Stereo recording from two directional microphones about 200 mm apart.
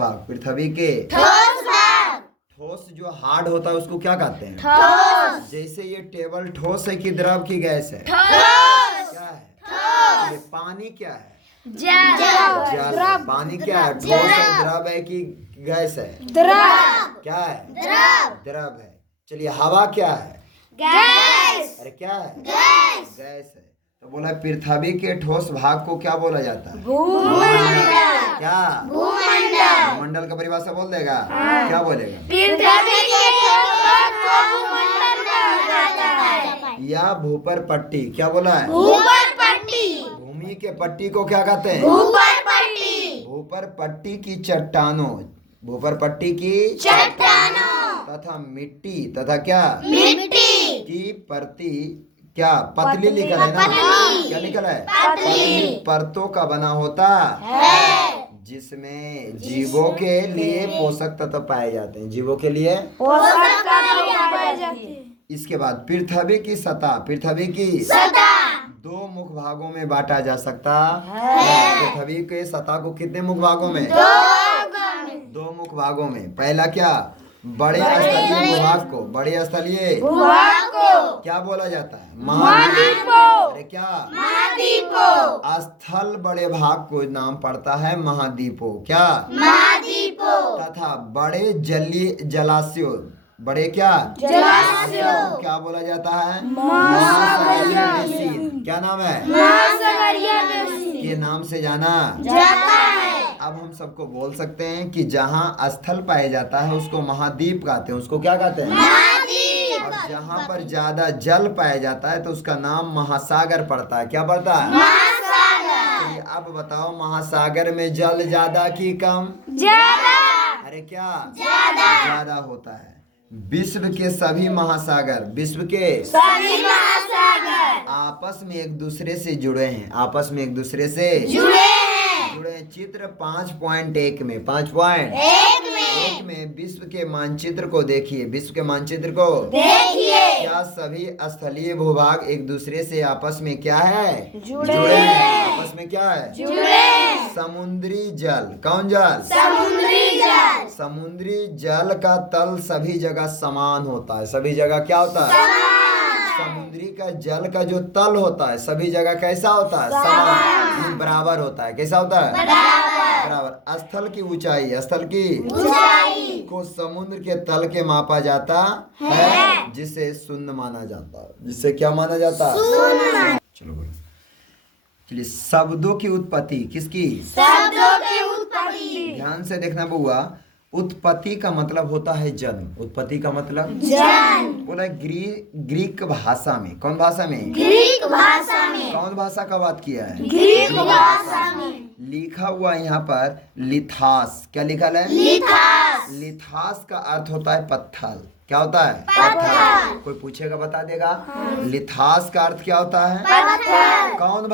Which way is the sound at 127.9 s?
40° right (ahead or behind).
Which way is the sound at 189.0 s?
45° right (ahead or behind).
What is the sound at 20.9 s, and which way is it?
A child's voice, centre (ahead or behind).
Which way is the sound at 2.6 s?
40° right (ahead or behind).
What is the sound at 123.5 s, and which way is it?
A man's voice, 40° right (ahead or behind).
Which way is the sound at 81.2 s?
40° right (ahead or behind).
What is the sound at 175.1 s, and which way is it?
Speech, 40° right (ahead or behind).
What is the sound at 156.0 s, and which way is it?
Crowd, 15° right (ahead or behind).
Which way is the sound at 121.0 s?
40° right (ahead or behind).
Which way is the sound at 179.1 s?
45° right (ahead or behind).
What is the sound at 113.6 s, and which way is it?
A man's voice, 35° right (ahead or behind).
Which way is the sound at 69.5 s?
40° right (ahead or behind).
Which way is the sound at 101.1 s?
40° right (ahead or behind).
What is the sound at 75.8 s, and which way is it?
Speech, 40° right (ahead or behind).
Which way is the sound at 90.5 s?
40° right (ahead or behind).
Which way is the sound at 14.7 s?
40° right (ahead or behind).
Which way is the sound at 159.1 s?
40° right (ahead or behind).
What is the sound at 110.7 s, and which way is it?
Speech, 40° right (ahead or behind).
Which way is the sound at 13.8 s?
45° right (ahead or behind).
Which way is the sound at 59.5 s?
35° right (ahead or behind).